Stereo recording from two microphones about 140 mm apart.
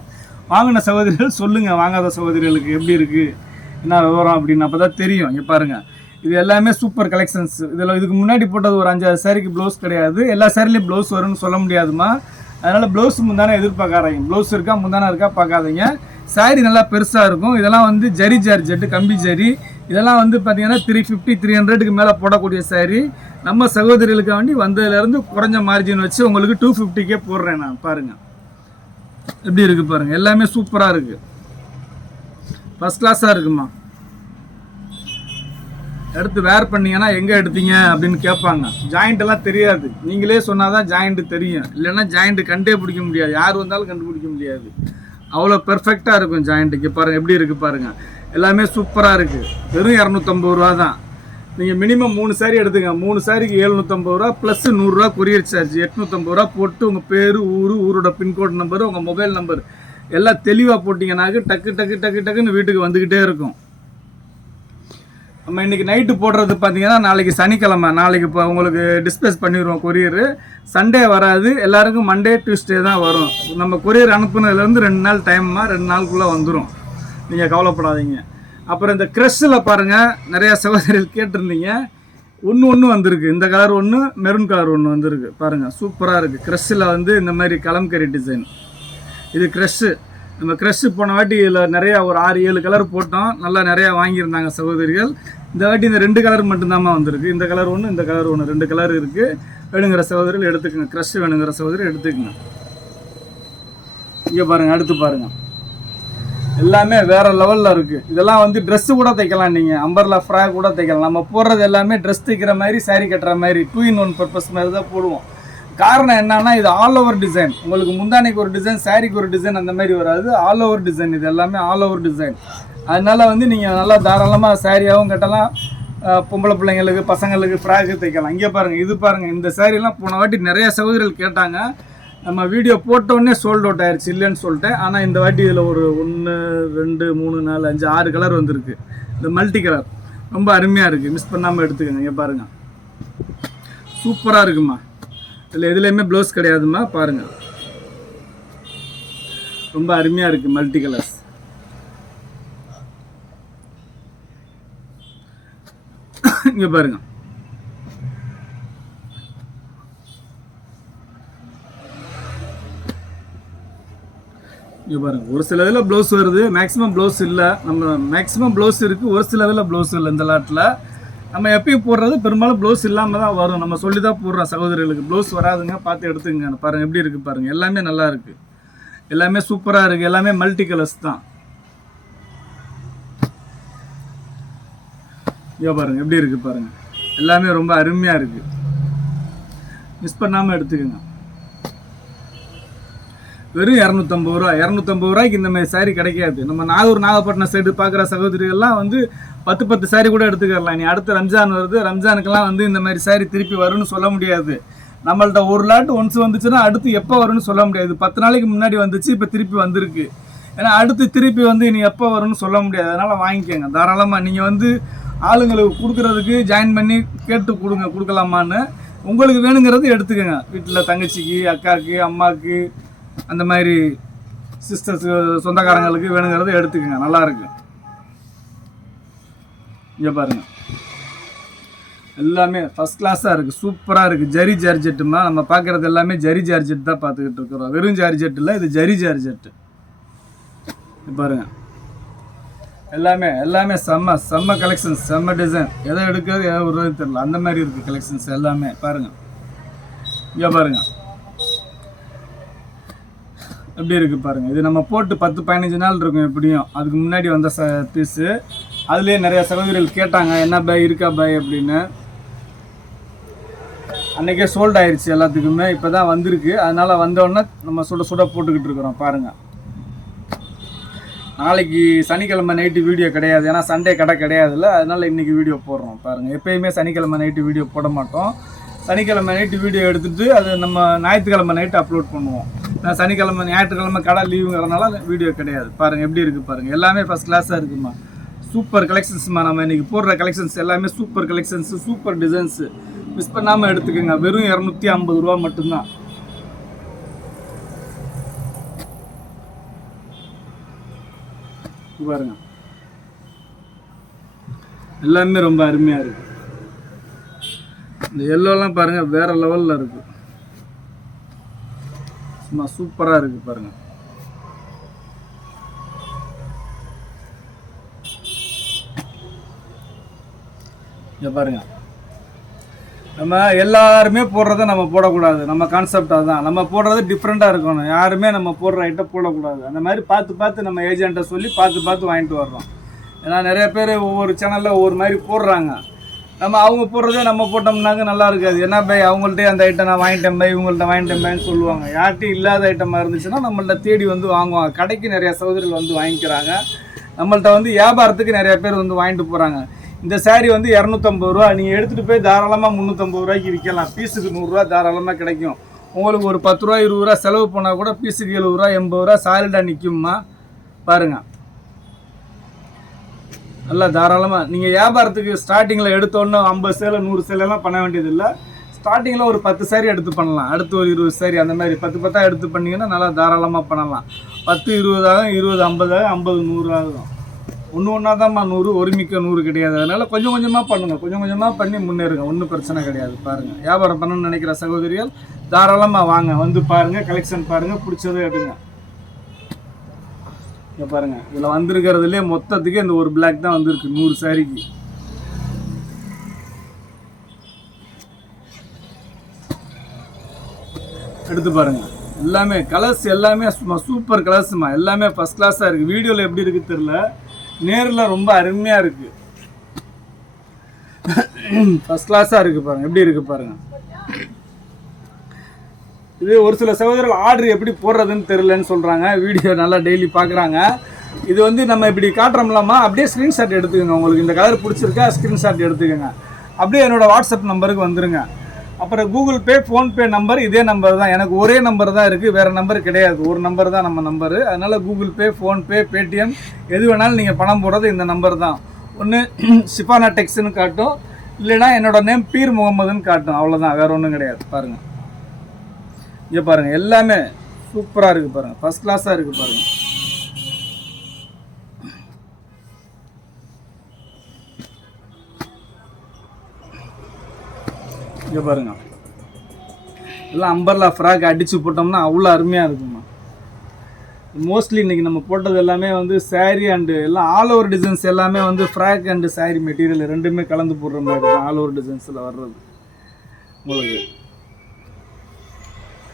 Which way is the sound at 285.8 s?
15° right (ahead or behind).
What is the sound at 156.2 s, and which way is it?
Throat clearing, 20° right (ahead or behind).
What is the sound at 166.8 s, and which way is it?
Speech, 20° right (ahead or behind).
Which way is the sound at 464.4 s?
Centre (ahead or behind).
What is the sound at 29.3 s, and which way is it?
Speech, 5° right (ahead or behind).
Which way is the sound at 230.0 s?
15° right (ahead or behind).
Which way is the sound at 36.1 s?
10° right (ahead or behind).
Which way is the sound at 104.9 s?
5° right (ahead or behind).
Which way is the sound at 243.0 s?
10° right (ahead or behind).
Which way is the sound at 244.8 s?
Centre (ahead or behind).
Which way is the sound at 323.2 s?
15° right (ahead or behind).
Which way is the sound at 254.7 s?
20° right (ahead or behind).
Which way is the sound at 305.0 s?
10° right (ahead or behind).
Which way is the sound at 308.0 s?
5° left (ahead or behind).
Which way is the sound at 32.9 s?
5° right (ahead or behind).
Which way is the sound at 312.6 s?
10° right (ahead or behind).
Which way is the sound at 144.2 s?
10° right (ahead or behind).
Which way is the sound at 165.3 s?
20° right (ahead or behind).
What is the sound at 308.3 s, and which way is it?
Speech, 5° right (ahead or behind).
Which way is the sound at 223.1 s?
5° right (ahead or behind).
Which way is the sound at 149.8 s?
15° right (ahead or behind).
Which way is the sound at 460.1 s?
5° right (ahead or behind).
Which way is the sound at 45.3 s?
10° right (ahead or behind).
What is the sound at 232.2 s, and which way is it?
Speech, 15° right (ahead or behind).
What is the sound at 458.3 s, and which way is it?
Speech, 15° right (ahead or behind).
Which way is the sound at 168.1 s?
30° right (ahead or behind).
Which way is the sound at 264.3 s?
10° right (ahead or behind).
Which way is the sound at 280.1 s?
5° right (ahead or behind).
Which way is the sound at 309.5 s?
10° right (ahead or behind).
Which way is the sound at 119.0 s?
10° right (ahead or behind).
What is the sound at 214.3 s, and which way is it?
Speech, 15° right (ahead or behind).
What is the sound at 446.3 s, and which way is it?
A man's voice, 15° right (ahead or behind).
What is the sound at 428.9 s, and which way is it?
A man's voice, centre (ahead or behind).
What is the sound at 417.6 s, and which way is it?
Speech, 10° right (ahead or behind).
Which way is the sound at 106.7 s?
10° right (ahead or behind).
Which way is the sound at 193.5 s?
25° right (ahead or behind).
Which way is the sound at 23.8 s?
15° right (ahead or behind).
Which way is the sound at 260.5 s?
15° right (ahead or behind).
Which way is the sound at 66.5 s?
5° right (ahead or behind).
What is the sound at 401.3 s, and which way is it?
Speech, 15° right (ahead or behind).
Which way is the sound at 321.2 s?
15° right (ahead or behind).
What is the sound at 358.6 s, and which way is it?
Speech, 10° right (ahead or behind).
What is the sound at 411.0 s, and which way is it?
Speech, 10° right (ahead or behind).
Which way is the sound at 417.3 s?
5° left (ahead or behind).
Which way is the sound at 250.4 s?
15° right (ahead or behind).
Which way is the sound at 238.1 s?
10° right (ahead or behind).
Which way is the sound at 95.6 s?
15° right (ahead or behind).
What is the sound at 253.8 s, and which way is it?
Speech, 15° right (ahead or behind).